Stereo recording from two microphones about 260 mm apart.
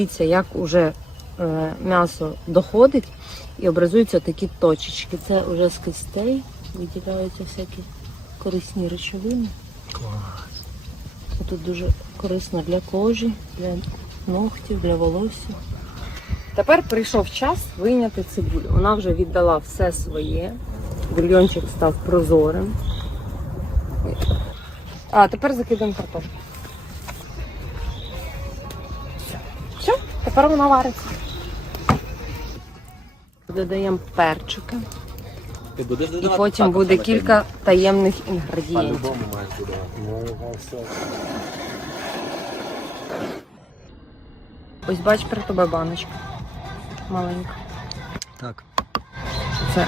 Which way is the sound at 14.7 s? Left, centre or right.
Right.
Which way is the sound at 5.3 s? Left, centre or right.
Right.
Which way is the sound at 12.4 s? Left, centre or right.
Right.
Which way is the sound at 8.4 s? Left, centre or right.
Right.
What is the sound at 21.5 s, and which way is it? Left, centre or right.
Speech, centre.